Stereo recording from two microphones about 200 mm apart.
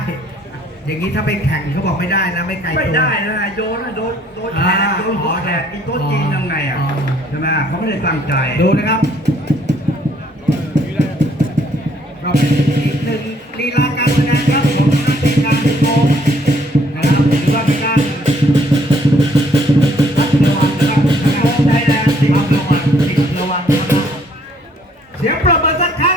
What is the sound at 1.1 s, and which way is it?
A man's voice, 55° left (ahead or behind).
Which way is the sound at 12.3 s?
55° left (ahead or behind).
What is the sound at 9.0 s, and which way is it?
Music, 60° right (ahead or behind).